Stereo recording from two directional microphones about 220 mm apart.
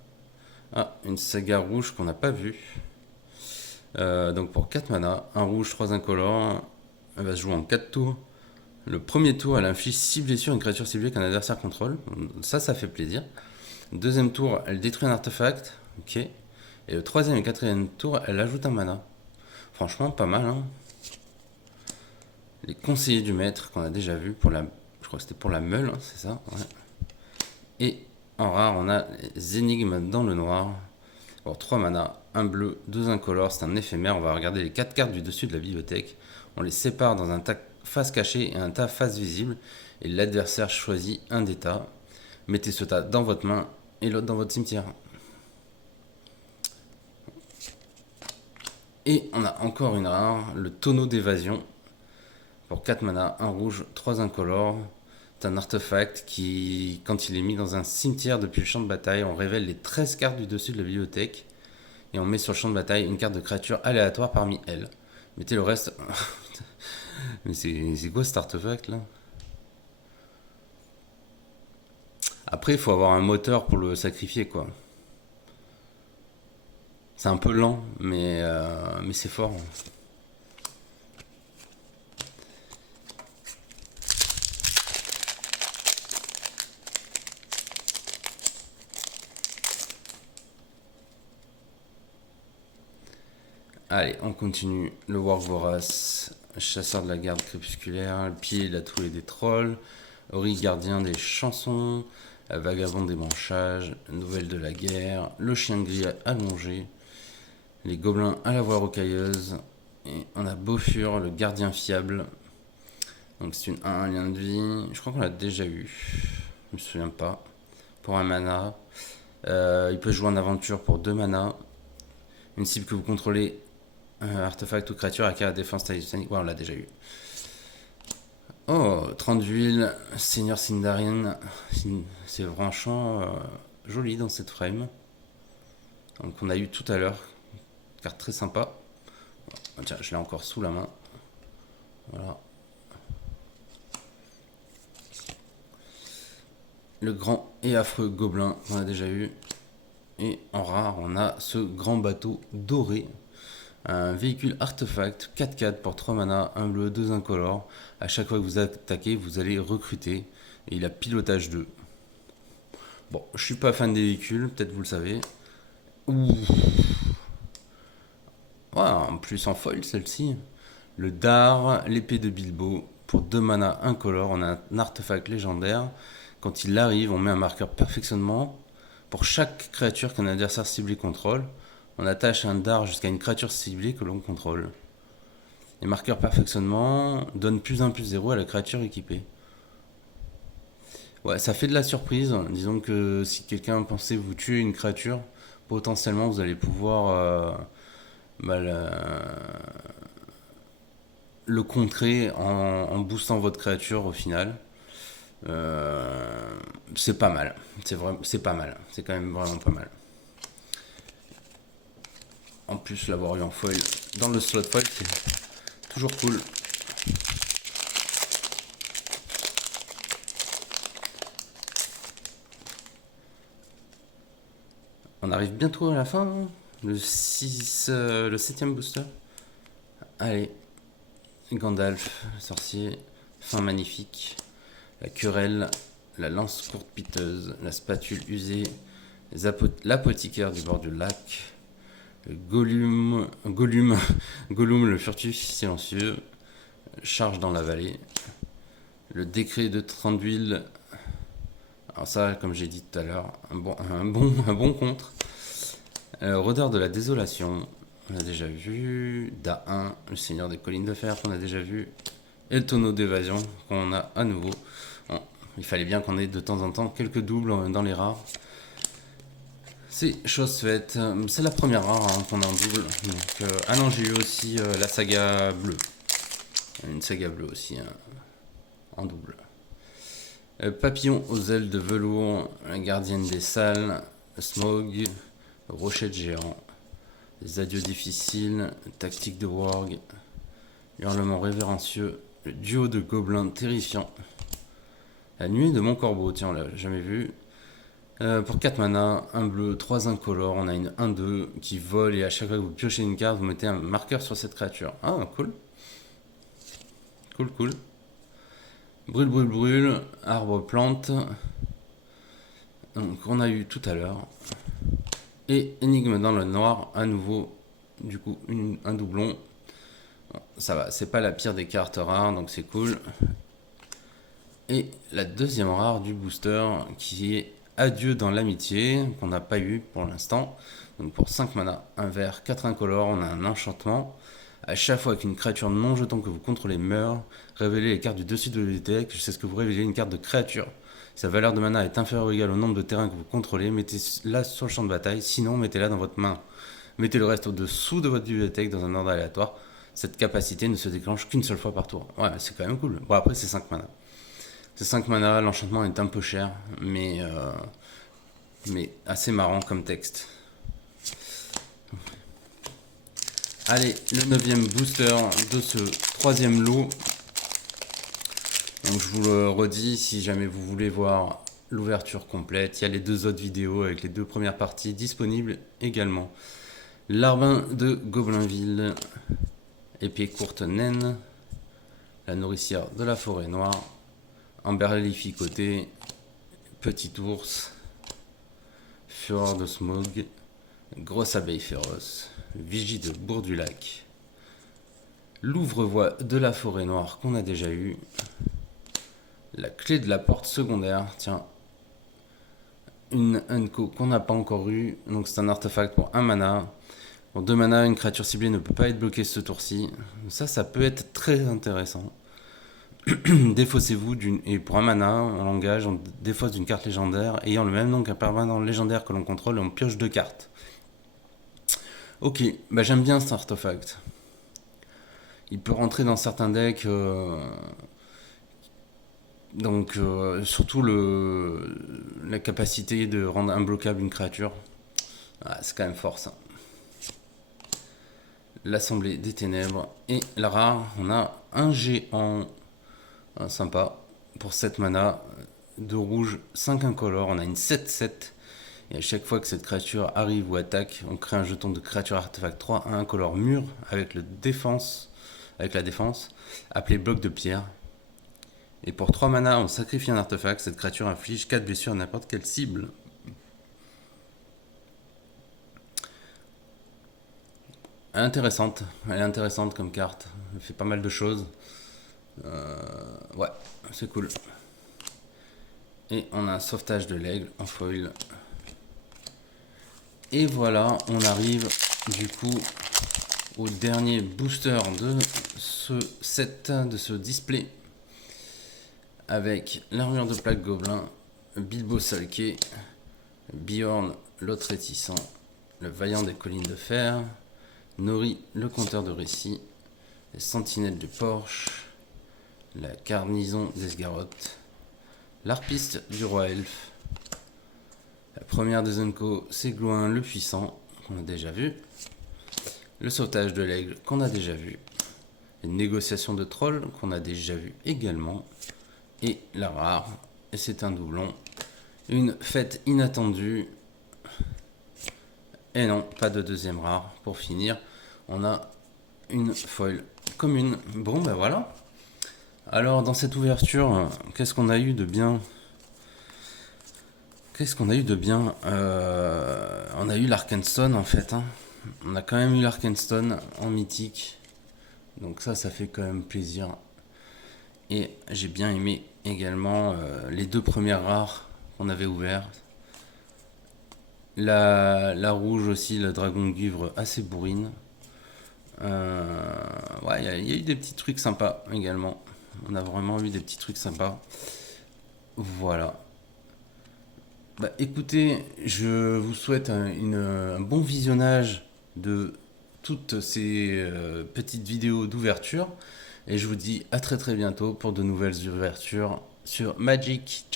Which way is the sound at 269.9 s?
55° left (ahead or behind).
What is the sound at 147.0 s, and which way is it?
Speech, 55° left (ahead or behind).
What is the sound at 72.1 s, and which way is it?
Speech, 55° left (ahead or behind).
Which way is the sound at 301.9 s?
55° left (ahead or behind).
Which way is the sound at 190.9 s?
55° left (ahead or behind).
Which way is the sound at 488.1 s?
50° left (ahead or behind).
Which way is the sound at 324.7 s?
55° left (ahead or behind).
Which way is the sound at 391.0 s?
55° left (ahead or behind).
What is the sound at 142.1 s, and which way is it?
Speech, 50° left (ahead or behind).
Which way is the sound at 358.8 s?
55° left (ahead or behind).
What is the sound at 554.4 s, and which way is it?
Speech, 55° left (ahead or behind).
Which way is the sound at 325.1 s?
55° left (ahead or behind).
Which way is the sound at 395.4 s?
55° left (ahead or behind).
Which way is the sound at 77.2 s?
55° left (ahead or behind).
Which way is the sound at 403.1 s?
55° left (ahead or behind).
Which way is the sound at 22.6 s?
55° left (ahead or behind).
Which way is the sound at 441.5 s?
55° left (ahead or behind).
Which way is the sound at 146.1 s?
55° left (ahead or behind).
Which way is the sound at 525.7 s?
55° left (ahead or behind).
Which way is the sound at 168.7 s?
55° left (ahead or behind).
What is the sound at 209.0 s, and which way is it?
Speech, 55° left (ahead or behind).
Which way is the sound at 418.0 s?
55° left (ahead or behind).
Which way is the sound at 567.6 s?
50° left (ahead or behind).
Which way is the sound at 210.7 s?
55° left (ahead or behind).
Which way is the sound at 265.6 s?
55° left (ahead or behind).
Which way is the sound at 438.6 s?
55° left (ahead or behind).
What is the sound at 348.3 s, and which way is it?
Speech, 55° left (ahead or behind).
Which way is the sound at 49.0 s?
50° left (ahead or behind).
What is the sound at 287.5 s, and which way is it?
Speech, 55° left (ahead or behind).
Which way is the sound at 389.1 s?
55° left (ahead or behind).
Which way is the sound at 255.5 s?
55° left (ahead or behind).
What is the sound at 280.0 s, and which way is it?
Speech, 55° left (ahead or behind).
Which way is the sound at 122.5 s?
55° left (ahead or behind).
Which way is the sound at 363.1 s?
15° right (ahead or behind).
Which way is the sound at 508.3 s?
55° left (ahead or behind).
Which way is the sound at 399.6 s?
55° left (ahead or behind).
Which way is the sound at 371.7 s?
50° left (ahead or behind).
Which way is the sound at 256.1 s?
55° left (ahead or behind).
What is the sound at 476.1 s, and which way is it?
Speech, 55° left (ahead or behind).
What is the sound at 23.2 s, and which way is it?
A man's voice, 55° left (ahead or behind).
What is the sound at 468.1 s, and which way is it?
Speech, 55° left (ahead or behind).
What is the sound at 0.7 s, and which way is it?
Speech, 55° left (ahead or behind).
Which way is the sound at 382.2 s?
55° left (ahead or behind).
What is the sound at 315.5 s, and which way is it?
A man's voice, 55° left (ahead or behind).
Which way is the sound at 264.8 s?
55° left (ahead or behind).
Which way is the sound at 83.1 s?
20° right (ahead or behind).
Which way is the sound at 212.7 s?
55° left (ahead or behind).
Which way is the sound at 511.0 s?
55° left (ahead or behind).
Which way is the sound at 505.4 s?
55° left (ahead or behind).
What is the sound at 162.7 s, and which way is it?
Speech, 50° left (ahead or behind).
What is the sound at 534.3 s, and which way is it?
Speech, 55° left (ahead or behind).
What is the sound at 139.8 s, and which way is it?
Speech, 55° left (ahead or behind).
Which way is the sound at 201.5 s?
55° left (ahead or behind).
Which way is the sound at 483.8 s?
50° left (ahead or behind).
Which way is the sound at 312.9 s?
55° left (ahead or behind).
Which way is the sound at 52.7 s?
55° left (ahead or behind).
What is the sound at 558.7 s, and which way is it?
Speech, 55° left (ahead or behind).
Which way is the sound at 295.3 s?
55° left (ahead or behind).